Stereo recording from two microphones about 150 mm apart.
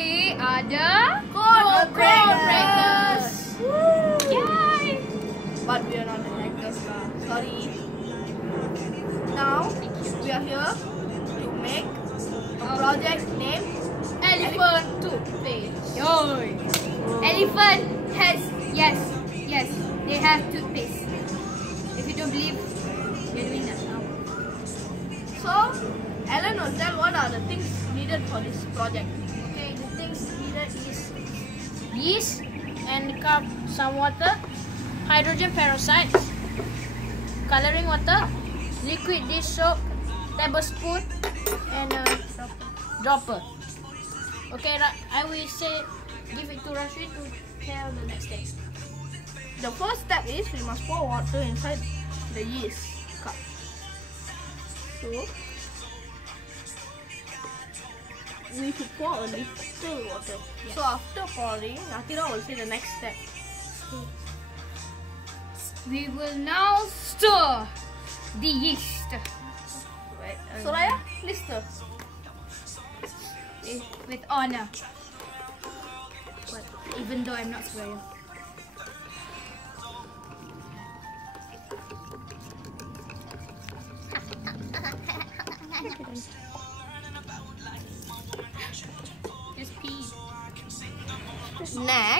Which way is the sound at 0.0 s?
Centre (ahead or behind).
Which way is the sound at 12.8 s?
10° left (ahead or behind).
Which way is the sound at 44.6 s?
30° left (ahead or behind).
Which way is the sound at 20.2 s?
10° right (ahead or behind).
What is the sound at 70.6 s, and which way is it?
Music, 10° left (ahead or behind).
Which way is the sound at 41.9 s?
5° right (ahead or behind).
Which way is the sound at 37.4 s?
30° left (ahead or behind).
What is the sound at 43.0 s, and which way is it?
A woman's voice, 30° left (ahead or behind).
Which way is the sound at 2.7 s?
10° left (ahead or behind).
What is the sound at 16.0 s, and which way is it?
A child's voice, 5° right (ahead or behind).